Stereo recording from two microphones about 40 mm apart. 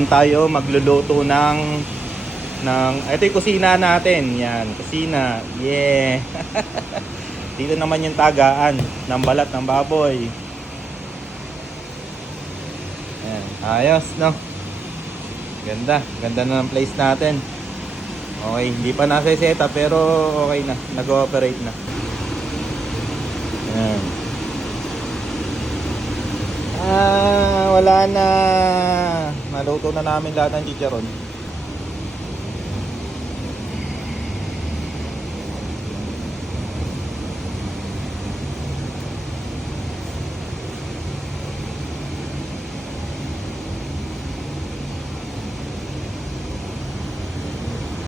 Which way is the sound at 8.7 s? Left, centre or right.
Centre.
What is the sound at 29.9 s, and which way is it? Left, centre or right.
Speech, left.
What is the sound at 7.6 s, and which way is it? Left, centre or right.
A man's voice, centre.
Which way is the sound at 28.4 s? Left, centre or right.
Left.